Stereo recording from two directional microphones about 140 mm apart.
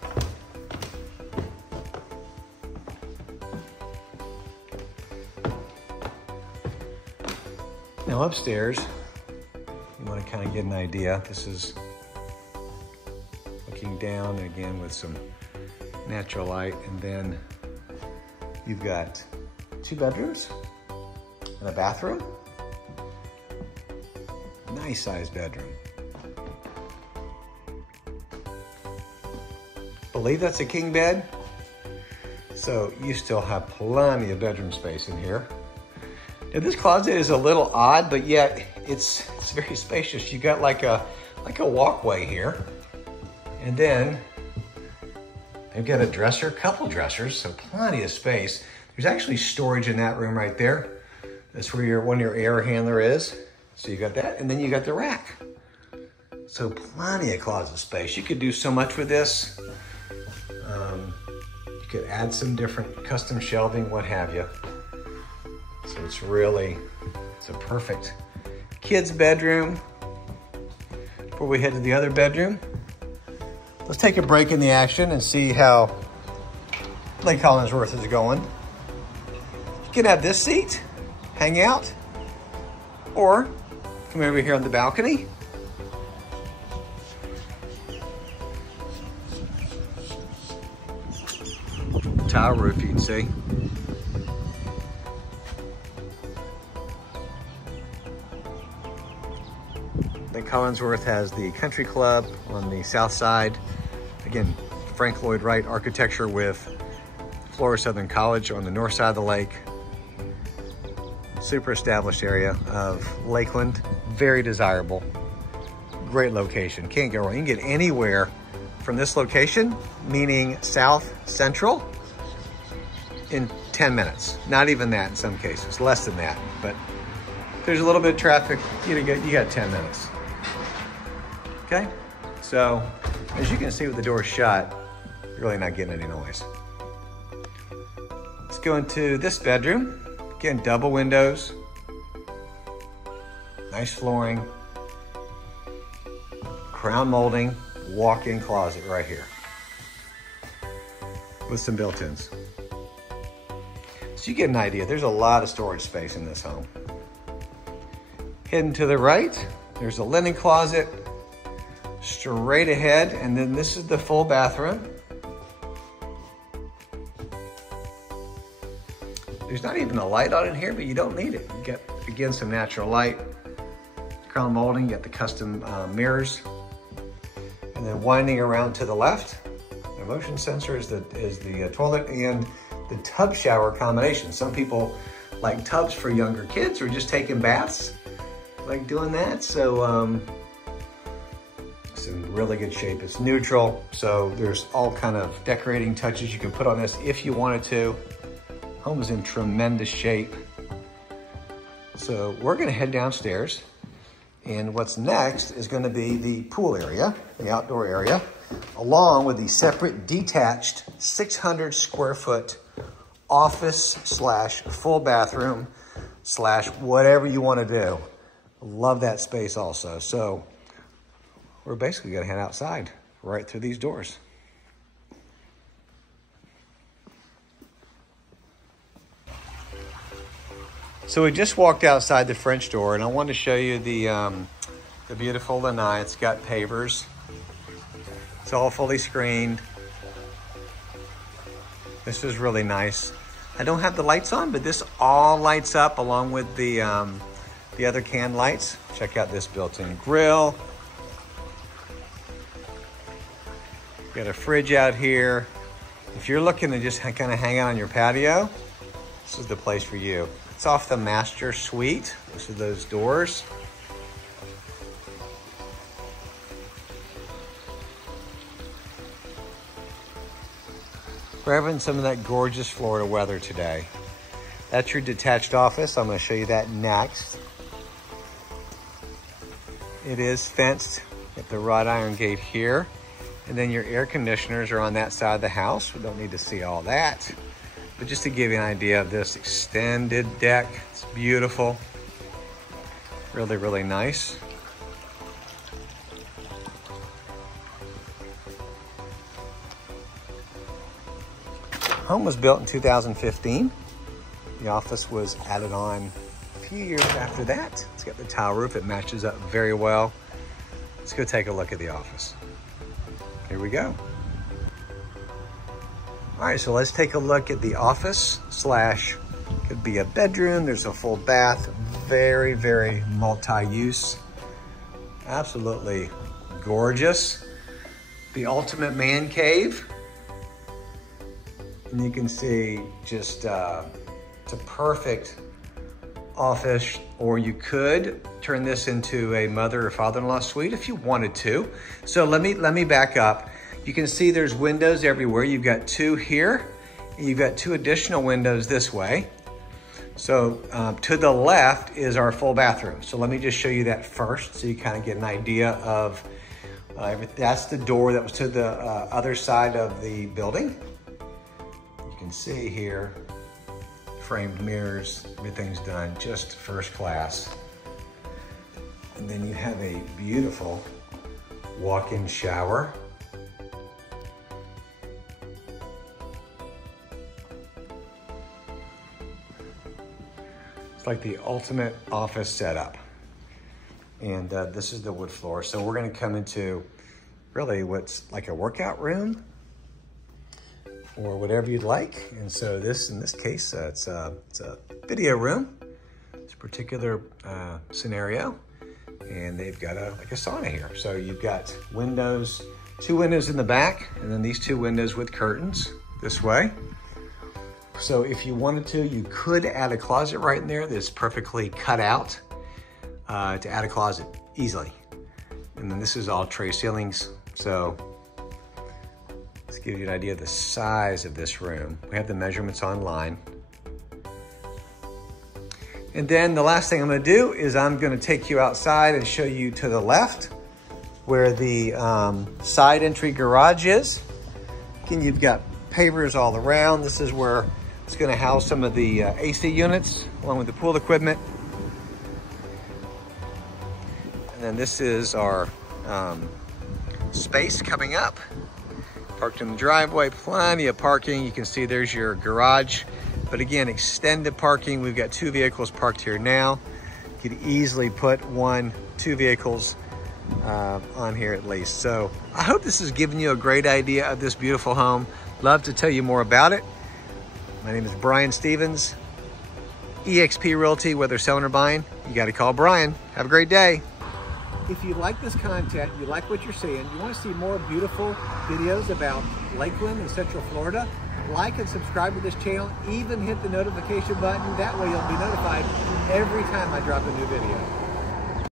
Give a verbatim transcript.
Now upstairs, you want to kind of get an idea. This is looking down again with some natural light, and then you've got two bedrooms and a bathroom. Nice sized bedroom. Believe that's a king bed. So you still have plenty of bedroom space in here. Now this closet is a little odd, but yet it's it's very spacious. You got like a like a walkway here, and then I've got a dresser, a couple dressers, so plenty of space. There's actually storage in that room right there. That's where your one of your air handler is. So you got that, and then you got the rack. So plenty of closet space. You could do so much with this. Um, you could add some different custom shelving, what have you. So it's really, it's a perfect kid's bedroom. Before we head to the other bedroom, let's take a break in the action and see how Lake Hollingsworth is going. You can have this seat, hang out, or come over here on the balcony. Tile roof, you can see. Lake Hollingsworth has the country club on the south side. Again, Frank Lloyd Wright architecture with Florida Southern College on the north side of the lake. Super established area of Lakeland, very desirable, great location, can't go wrong. You can get anywhere from this location, meaning south central, in ten minutes. Not even that in some cases, less than that. But if there's a little bit of traffic, you get you got ten minutes. Okay, so as you can see with the door shut, you're really not getting any noise. Let's go into this bedroom. Again, double windows, nice flooring, crown molding, walk-in closet right here with some built-ins. So you get an idea, there's a lot of storage space in this home. Heading to the right, there's a linen closet, straight ahead, and then this is the full bathroom. There's not even a light on in here, but you don't need it. You get, again, some natural light. Crown molding, you got the custom uh, mirrors. And then winding around to the left, the motion sensor is the, is the uh, toilet and the tub shower combination. Some people like tubs for younger kids or just taking baths, like doing that. So um, it's in really good shape. It's neutral, so there's all kind of decorating touches you can put on this if you wanted to. Home is in tremendous shape. So we're gonna head downstairs, and what's next is gonna be the pool area, the outdoor area, along with the separate detached six hundred square foot office slash full bathroom slash whatever you wanna do. Love that space also. So we're basically gonna head outside right through these doors. So we just walked outside the French door, and I wanted to show you the um, the beautiful lanai. It's got pavers. It's all fully screened. This is really nice. I don't have the lights on, but this all lights up along with the um, the other can lights. Check out this built-in grill. Got a fridge out here. If you're looking to just kind of hang out on your patio, this is the place for you. It's off the master suite. This is those doors. We're having some of that gorgeous Florida weather today. That's your detached office. I'm going to show you that next. It is fenced at the wrought iron gate here. And then your air conditioners are on that side of the house. We don't need to see all that. But just to give you an idea of this extended deck, it's beautiful. Really, really nice. Home was built in two thousand fifteen. The office was added on a few years after that. It's got the tile roof. It matches up very well. Let's go take a look at the office. Here we go. All right, so let's take a look at the office slash, could be a bedroom. There's a full bath. Very, very multi-use. Absolutely gorgeous. The ultimate man cave. And you can see just, uh, it's a perfect office, or you could turn this into a mother or father-in-law suite if you wanted to. So let me, let me back up. You can see there's windows everywhere. You've got two here, and you've got two additional windows this way. So um, to the left is our full bathroom. So let me just show you that first so you kind of get an idea of, uh, everything. That's the door that was to the uh, other side of the building. You can see here, framed mirrors, everything's done just first class. And then you have a beautiful walk-in shower. It's like the ultimate office setup. And uh, this is the wood floor. So we're gonna come into really what's like a workout room, or whatever you'd like. And so this, in this case, uh, it's, a, it's a video room. It's a particular uh, scenario. And they've got a, like a sauna here. So you've got windows, two windows in the back, and then these two windows with curtains this way. So if you wanted to, you could add a closet right in there that's perfectly cut out uh, to add a closet easily. And then this is all tray ceilings. So let's give you an idea of the size of this room. We have the measurements online. And then the last thing I'm gonna do is I'm gonna take you outside and show you to the left where the um, side entry garage is. Again, you've got pavers all around. This is where it's gonna house some of the uh, A C units along with the pool equipment. And then this is our um, space coming up. Parked in the driveway, plenty of parking. You can see there's your garage. But again, extended parking. We've got two vehicles parked here now. You could easily put one, two vehicles uh, on here at least. So I hope this has given you a great idea of this beautiful home. Love to tell you more about it. My name is Brian Stevens, E X P Realty. Whether selling or buying, you got to call Brian. Have a great day. If you like this content, you like what you're seeing, you want to see more beautiful videos about Lakeland and Central Florida, like and subscribe to this channel, even hit the notification button. That way you'll be notified every time I drop a new video.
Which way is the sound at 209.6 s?
35° left (ahead or behind).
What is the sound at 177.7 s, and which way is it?
Music, centre (ahead or behind).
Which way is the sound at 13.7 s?
5° left (ahead or behind).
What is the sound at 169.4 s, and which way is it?
Speech, centre (ahead or behind).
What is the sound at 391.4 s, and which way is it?
Speech, 35° left (ahead or behind).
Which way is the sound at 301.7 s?
15° left (ahead or behind).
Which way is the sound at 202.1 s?
5° left (ahead or behind).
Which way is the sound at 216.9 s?
25° left (ahead or behind).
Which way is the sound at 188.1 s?
Centre (ahead or behind).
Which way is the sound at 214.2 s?
25° left (ahead or behind).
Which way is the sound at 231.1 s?
Centre (ahead or behind).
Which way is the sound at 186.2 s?
10° left (ahead or behind).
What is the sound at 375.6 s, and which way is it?
Music, centre (ahead or behind).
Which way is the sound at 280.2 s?
20° left (ahead or behind).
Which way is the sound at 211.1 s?
25° left (ahead or behind).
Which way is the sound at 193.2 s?
25° left (ahead or behind).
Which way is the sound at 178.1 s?
5° left (ahead or behind).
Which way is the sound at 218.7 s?
25° left (ahead or behind).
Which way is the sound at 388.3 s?
20° left (ahead or behind).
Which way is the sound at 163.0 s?
Centre (ahead or behind).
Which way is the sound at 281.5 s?
5° left (ahead or behind).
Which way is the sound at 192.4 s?
Centre (ahead or behind).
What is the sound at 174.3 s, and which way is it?
Speech, centre (ahead or behind).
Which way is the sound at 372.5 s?
Centre (ahead or behind).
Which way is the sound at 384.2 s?
20° left (ahead or behind).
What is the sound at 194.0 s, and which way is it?
Speech, centre (ahead or behind).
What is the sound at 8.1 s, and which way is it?
Speech, 5° left (ahead or behind).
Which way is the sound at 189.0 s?
15° left (ahead or behind).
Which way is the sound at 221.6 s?
5° left (ahead or behind).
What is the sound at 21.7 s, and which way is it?
Speech, 25° left (ahead or behind).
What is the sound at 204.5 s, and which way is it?
Speech, 10° left (ahead or behind).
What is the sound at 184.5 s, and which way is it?
Speech, centre (ahead or behind).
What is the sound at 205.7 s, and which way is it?
Speech, 20° left (ahead or behind).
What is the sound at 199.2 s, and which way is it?
Speech, 5° left (ahead or behind).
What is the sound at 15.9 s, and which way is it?
Speech, centre (ahead or behind).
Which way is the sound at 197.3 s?
10° right (ahead or behind).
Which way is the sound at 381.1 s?
5° left (ahead or behind).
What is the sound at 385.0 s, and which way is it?
Speech, centre (ahead or behind).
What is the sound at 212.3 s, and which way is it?
Speech, 10° left (ahead or behind).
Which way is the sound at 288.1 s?
Centre (ahead or behind).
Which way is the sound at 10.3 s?
15° left (ahead or behind).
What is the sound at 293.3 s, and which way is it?
Speech, 5° left (ahead or behind).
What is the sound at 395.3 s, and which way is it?
Speech, 10° left (ahead or behind).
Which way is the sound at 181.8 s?
25° left (ahead or behind).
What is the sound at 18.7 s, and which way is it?
Speech, 25° left (ahead or behind).